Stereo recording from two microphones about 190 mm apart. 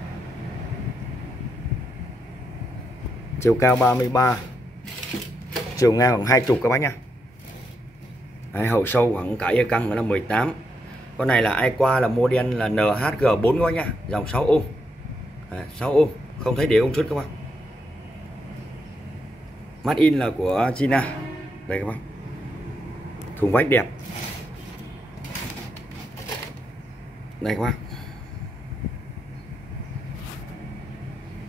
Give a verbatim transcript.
Chiều cao ba mươi ba, chiều ngang khoảng hai mươi các bác nha. Đấy, hậu sâu khoảng cả ia căng là mười tám. Con này là ai qua là model là N H G bốn các bác nha, dòng sáu ôm. Đấy, sáu ôm, không thấy để công suất các bác. Made in là của China. Đây các bác. Thùng vách đẹp. Đây các bác.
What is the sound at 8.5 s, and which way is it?
Speech, 10° left (ahead or behind).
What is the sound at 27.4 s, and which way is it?
Speech, centre (ahead or behind).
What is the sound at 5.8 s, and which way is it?
Speech, 15° left (ahead or behind).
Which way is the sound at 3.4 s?
15° left (ahead or behind).